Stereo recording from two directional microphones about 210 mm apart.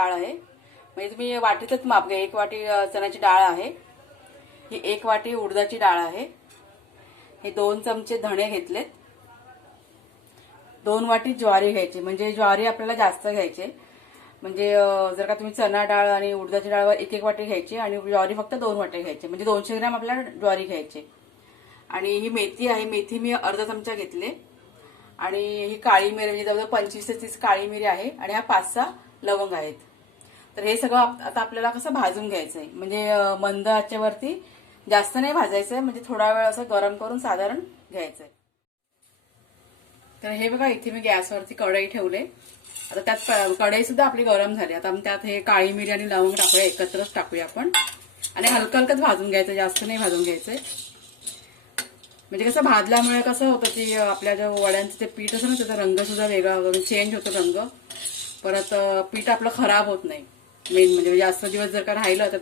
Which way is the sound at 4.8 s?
10° left (ahead or behind).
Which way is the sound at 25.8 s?
15° left (ahead or behind).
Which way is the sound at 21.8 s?
10° left (ahead or behind).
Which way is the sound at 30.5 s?
10° left (ahead or behind).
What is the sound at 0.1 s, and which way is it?
Speech, 10° left (ahead or behind).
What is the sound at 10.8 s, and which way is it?
Speech, 10° left (ahead or behind).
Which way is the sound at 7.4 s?
10° left (ahead or behind).